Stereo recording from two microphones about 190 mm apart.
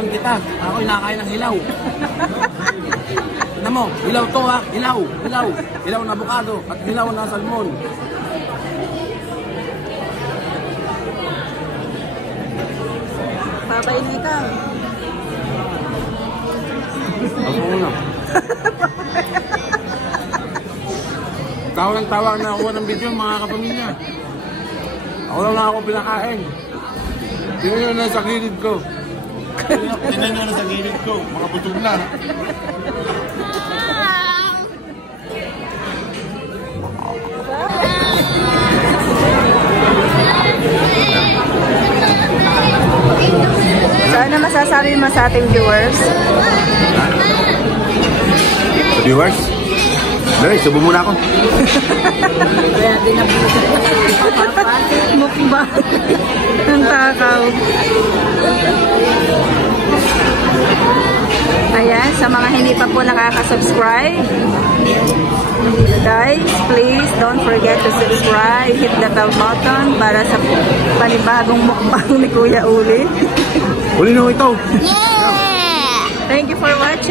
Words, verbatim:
Kita, ako'y nakain ng hilaw. Tignan mo, hilaw to ha, hilaw, hilaw. Hilaw na avocado at hilaw na salmon. Papainitan. Ako muna. Tawag-tawag na ako ng video mga kapamilya. Ako lang lang ako pinakain. Tingnan nyo na sa gilid ko. Tingnan nyo na sa gilid ko. Mga busog na. So ano masasabi mo sa ating viewers? Viewers? Dali, subo muna ako. Kaya din na mukbang. Ang takaw. Ayan, sa mga hindi pa po nakaka-subscribe, guys, please don't forget to subscribe, hit the bell button para sa panibagong mukbang ni Kuya Uli. Uli na ito! Yeah! Thank you for watching.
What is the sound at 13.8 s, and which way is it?
Speech, 30° left (ahead or behind).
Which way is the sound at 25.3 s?
15° left (ahead or behind).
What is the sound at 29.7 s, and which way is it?
A man's voice, 5° left (ahead or behind).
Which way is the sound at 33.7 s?
10° right (ahead or behind).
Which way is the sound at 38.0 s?
30° right (ahead or behind).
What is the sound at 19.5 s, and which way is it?
Music, 20° left (ahead or behind).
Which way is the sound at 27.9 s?
5° left (ahead or behind).